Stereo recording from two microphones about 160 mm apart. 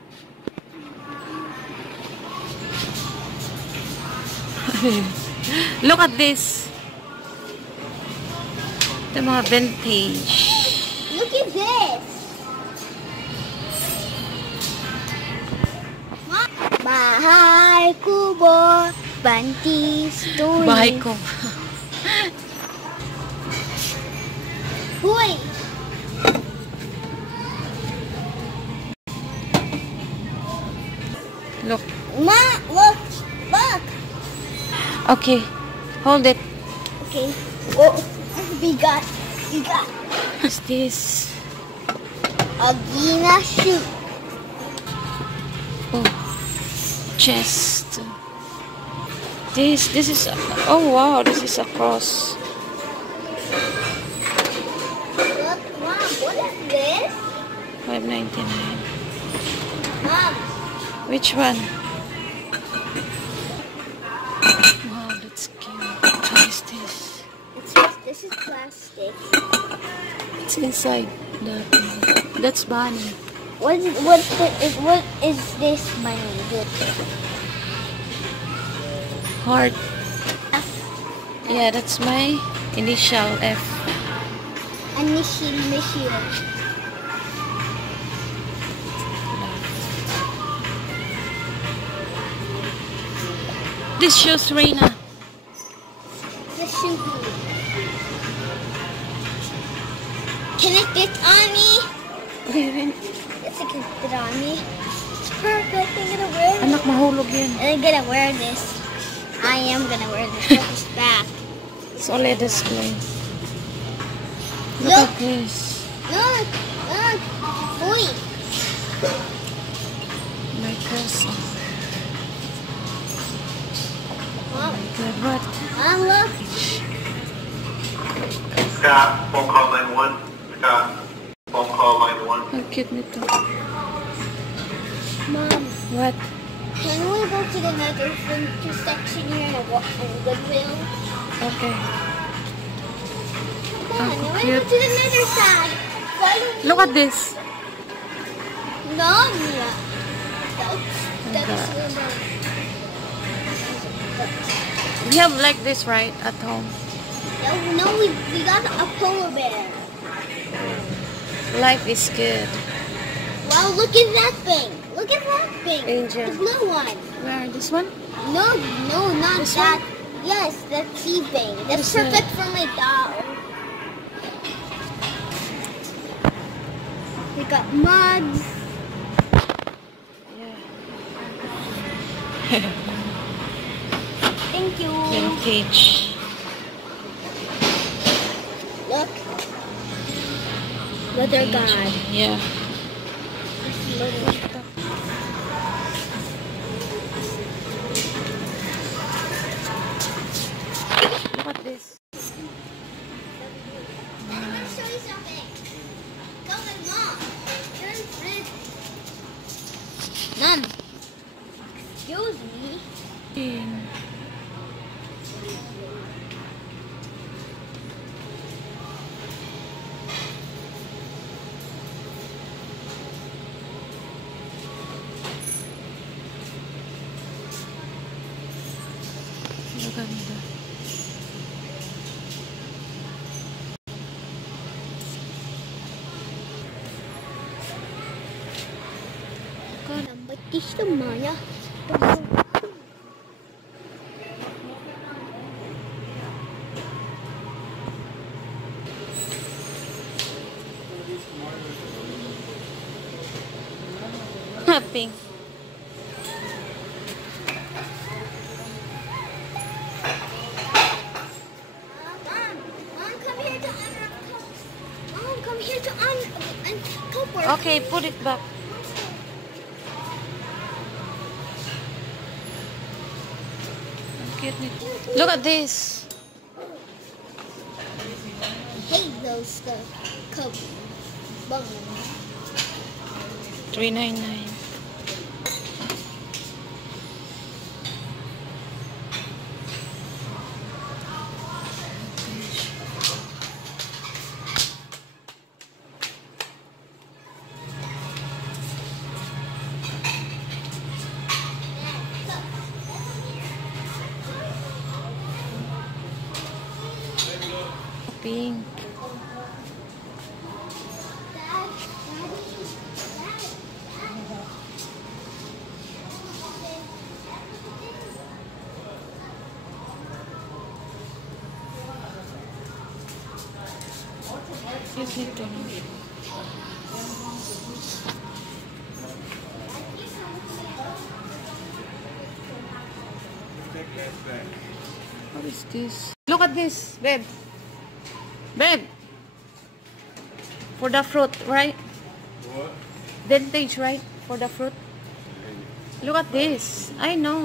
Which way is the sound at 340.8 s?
Centre (ahead or behind).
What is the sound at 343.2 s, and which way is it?
A woman's voice, 10° left (ahead or behind).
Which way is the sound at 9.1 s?
5° left (ahead or behind).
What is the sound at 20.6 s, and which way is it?
Speech, 5° left (ahead or behind).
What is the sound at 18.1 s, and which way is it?
Child singing, 25° right (ahead or behind).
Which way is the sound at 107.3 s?
10° left (ahead or behind).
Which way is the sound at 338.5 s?
30° left (ahead or behind).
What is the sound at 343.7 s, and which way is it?
A woman's voice, 25° left (ahead or behind).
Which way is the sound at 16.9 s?
35° right (ahead or behind).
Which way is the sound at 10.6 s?
5° left (ahead or behind).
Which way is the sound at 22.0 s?
5° left (ahead or behind).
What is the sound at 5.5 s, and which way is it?
Speech, 5° left (ahead or behind).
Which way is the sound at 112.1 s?
15° left (ahead or behind).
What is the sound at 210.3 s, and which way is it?
Speech, 90° left.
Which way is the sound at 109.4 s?
5° left (ahead or behind).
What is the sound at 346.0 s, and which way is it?
Speech, centre (ahead or behind).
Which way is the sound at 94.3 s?
10° left (ahead or behind).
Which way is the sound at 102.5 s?
10° left (ahead or behind).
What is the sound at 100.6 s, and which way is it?
Child singing, 50° left (ahead or behind).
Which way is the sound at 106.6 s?
10° left (ahead or behind).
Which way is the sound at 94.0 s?
Centre (ahead or behind).